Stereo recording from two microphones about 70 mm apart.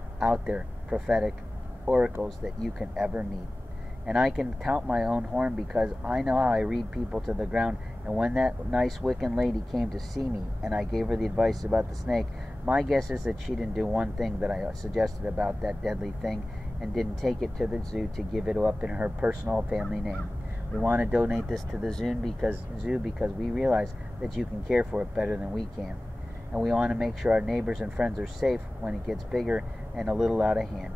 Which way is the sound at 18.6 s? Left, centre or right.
Centre.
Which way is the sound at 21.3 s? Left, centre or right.
Centre.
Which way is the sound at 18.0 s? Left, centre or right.
Centre.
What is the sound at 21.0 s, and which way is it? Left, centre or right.
Speech, right.